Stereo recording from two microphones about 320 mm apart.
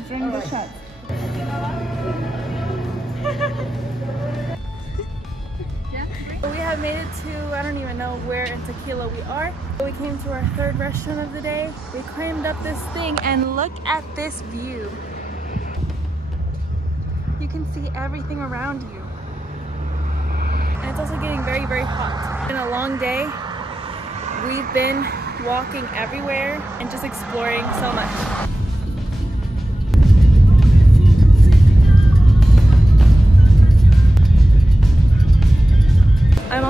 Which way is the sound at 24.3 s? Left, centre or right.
Right.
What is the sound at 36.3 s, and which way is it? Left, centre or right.
Music, centre.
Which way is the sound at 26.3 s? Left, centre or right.
Centre.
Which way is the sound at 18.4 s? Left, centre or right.
Centre.